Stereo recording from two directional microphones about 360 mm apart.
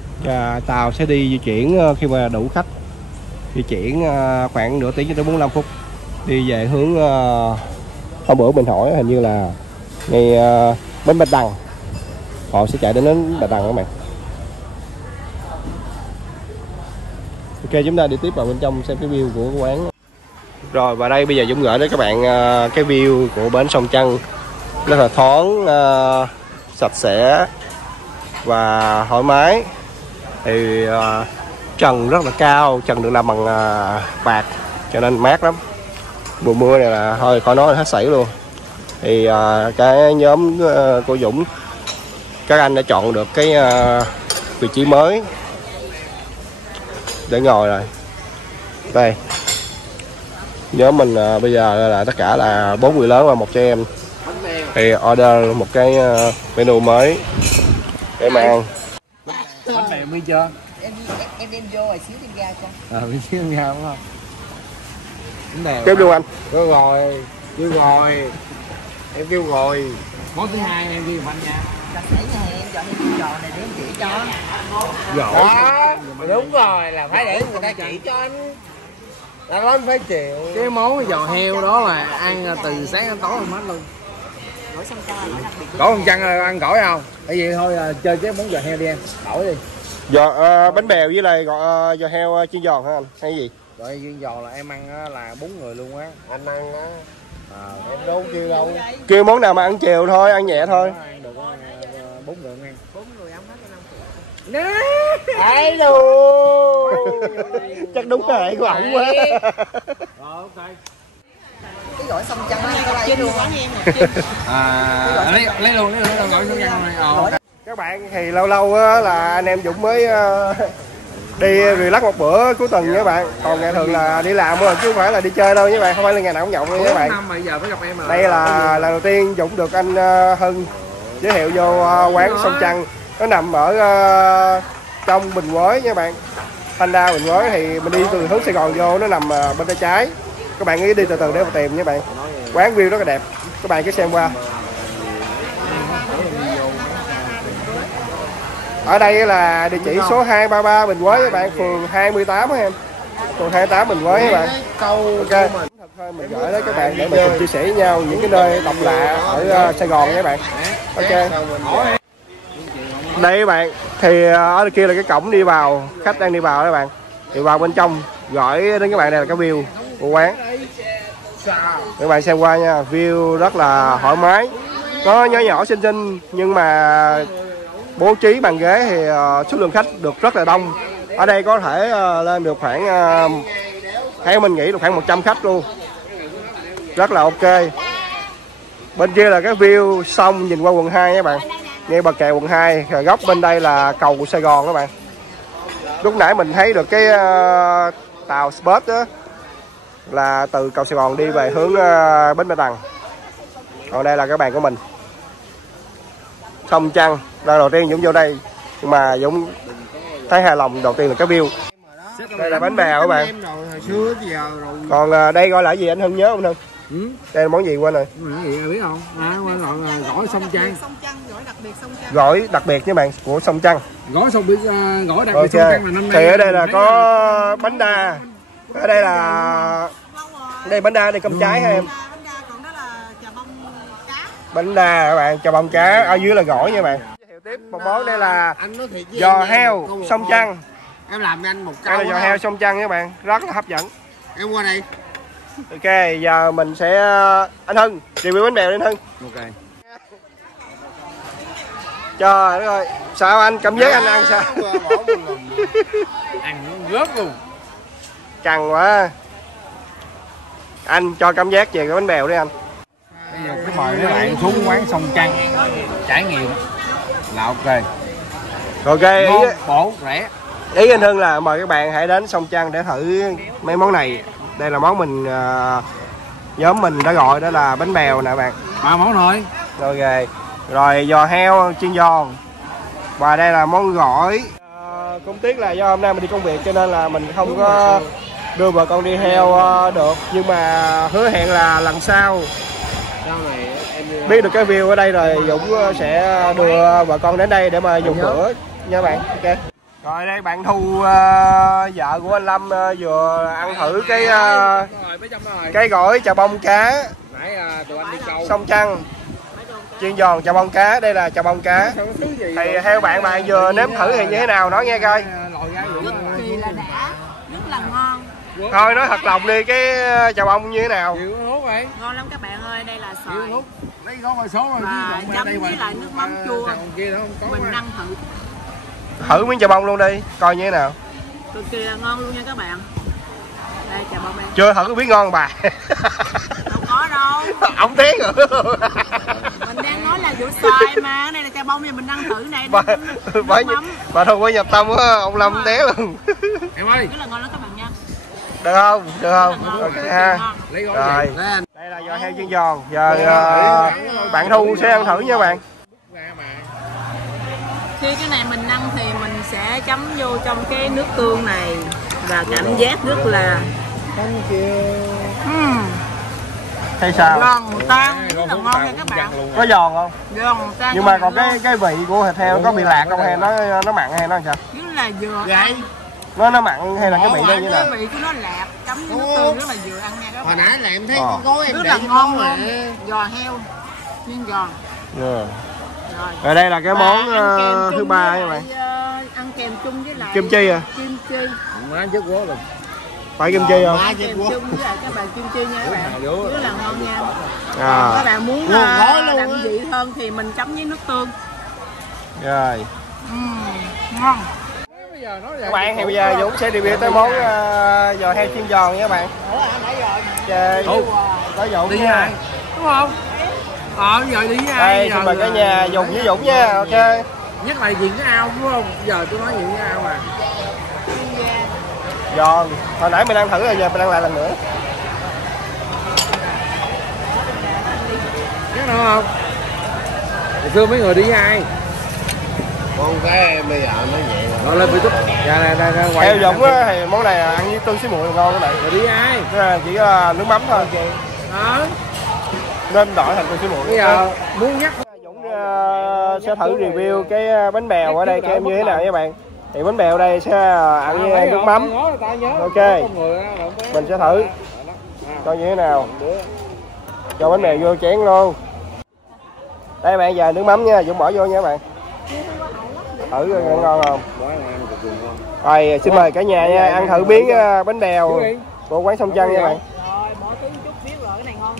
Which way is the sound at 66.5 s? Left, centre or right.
Left.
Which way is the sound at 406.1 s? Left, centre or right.
Centre.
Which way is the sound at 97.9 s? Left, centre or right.
Centre.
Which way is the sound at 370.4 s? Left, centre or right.
Centre.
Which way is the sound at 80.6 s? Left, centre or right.
Centre.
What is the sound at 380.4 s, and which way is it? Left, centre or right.
Speech, left.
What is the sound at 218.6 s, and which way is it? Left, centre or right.
Speech, centre.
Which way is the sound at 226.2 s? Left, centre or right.
Centre.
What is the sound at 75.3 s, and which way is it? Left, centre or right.
Speech, left.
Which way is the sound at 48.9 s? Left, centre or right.
Centre.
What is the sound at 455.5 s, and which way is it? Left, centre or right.
Speech, centre.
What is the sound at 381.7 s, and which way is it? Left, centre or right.
Speech, centre.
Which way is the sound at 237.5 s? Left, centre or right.
Centre.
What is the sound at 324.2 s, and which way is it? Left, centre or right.
Speech, left.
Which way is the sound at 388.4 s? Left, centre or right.
Centre.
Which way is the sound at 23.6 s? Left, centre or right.
Centre.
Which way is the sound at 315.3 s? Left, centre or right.
Left.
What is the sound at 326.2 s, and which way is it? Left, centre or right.
Speech, left.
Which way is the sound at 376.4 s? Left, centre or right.
Centre.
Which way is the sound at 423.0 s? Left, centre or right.
Centre.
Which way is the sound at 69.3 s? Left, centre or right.
Centre.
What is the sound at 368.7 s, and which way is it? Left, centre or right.
Speech, centre.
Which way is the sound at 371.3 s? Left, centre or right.
Centre.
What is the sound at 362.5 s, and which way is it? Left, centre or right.
Speech, centre.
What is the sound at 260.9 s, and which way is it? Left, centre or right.
Speech, centre.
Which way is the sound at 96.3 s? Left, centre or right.
Centre.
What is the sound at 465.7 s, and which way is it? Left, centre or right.
Speech, centre.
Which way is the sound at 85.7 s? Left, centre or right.
Centre.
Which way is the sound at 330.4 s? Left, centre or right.
Centre.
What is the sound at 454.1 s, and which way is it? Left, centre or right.
Speech, centre.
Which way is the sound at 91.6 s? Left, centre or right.
Centre.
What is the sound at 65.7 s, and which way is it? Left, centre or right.
Speech, centre.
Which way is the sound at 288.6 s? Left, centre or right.
Centre.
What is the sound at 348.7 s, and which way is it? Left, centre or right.
Speech, centre.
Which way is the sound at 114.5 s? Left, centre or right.
Centre.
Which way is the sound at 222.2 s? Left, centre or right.
Centre.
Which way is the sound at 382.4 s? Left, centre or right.
Left.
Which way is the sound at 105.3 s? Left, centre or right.
Centre.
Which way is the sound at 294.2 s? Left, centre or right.
Centre.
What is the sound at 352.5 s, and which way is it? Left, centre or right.
Speech, centre.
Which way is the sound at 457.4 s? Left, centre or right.
Centre.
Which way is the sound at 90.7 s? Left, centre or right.
Right.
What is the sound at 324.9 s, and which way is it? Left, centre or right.
Speech, centre.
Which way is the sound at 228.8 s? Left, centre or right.
Centre.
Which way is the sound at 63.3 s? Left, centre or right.
Centre.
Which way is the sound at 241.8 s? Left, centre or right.
Centre.